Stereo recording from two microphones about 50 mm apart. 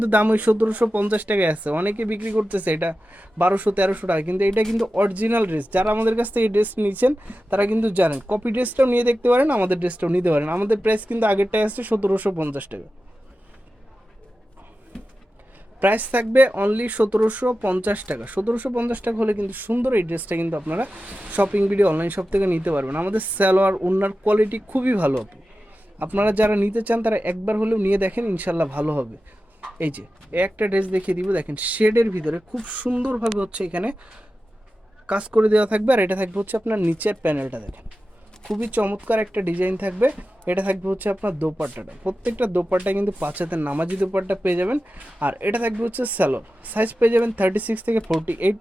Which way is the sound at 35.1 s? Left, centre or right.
Right.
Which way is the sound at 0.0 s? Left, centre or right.
Right.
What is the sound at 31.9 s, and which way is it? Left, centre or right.
Speech, right.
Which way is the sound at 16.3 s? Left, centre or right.
Right.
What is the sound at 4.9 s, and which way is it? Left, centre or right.
A woman's voice, right.